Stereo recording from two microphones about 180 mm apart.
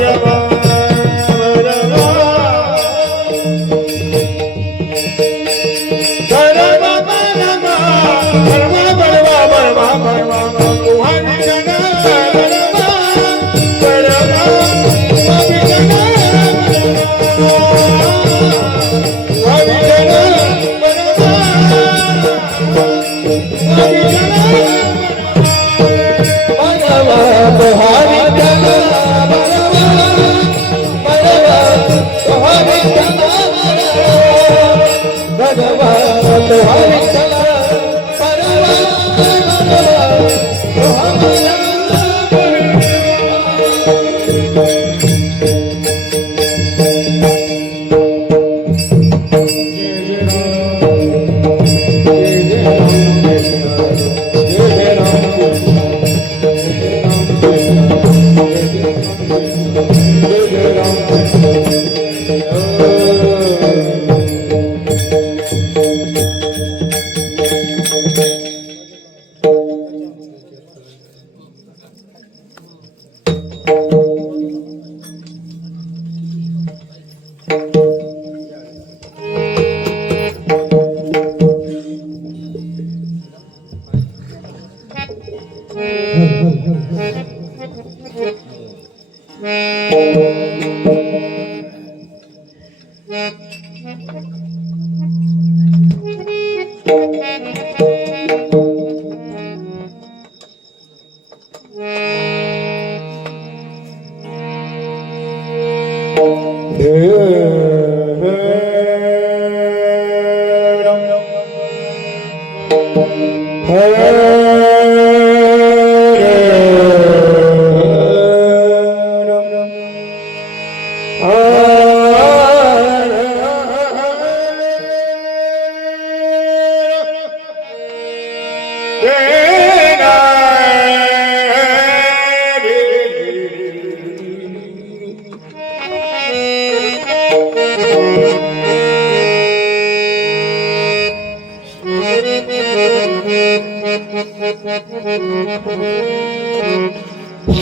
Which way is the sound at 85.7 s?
45° right (ahead or behind).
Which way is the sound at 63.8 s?
40° right (ahead or behind).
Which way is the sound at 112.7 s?
45° right (ahead or behind).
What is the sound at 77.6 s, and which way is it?
Music, 40° right (ahead or behind).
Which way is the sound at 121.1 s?
45° right (ahead or behind).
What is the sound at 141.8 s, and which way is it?
Accordion, 40° right (ahead or behind).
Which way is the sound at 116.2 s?
40° right (ahead or behind).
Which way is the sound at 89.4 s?
45° right (ahead or behind).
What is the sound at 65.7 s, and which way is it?
Music, 45° right (ahead or behind).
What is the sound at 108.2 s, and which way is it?
Mantra, 45° right (ahead or behind).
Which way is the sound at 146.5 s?
40° right (ahead or behind).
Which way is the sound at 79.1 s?
40° right (ahead or behind).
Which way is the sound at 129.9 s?
45° right (ahead or behind).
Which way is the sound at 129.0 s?
45° right (ahead or behind).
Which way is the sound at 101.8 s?
45° right (ahead or behind).